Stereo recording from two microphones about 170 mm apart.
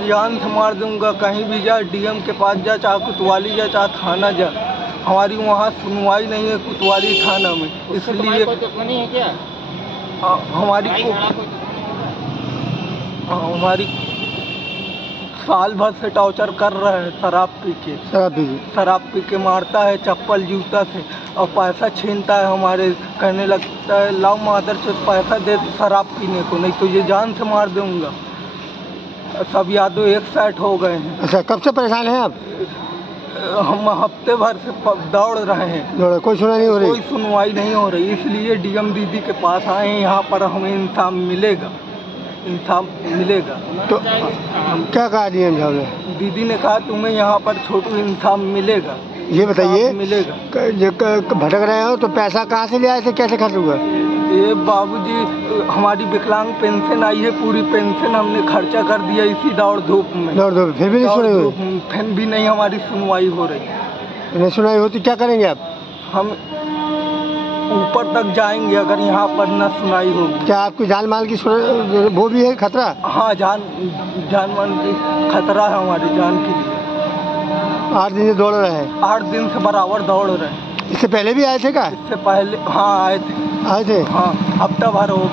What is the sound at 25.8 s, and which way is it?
Speech, centre (ahead or behind).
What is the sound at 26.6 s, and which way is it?
A man's voice, 10° left (ahead or behind).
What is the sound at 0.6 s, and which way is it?
A man's voice, 15° left (ahead or behind).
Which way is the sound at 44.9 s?
Centre (ahead or behind).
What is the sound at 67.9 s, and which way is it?
A man's voice, 15° left (ahead or behind).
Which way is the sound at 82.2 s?
10° left (ahead or behind).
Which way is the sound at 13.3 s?
5° left (ahead or behind).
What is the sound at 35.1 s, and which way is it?
A man's voice, 15° left (ahead or behind).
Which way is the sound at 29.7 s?
10° left (ahead or behind).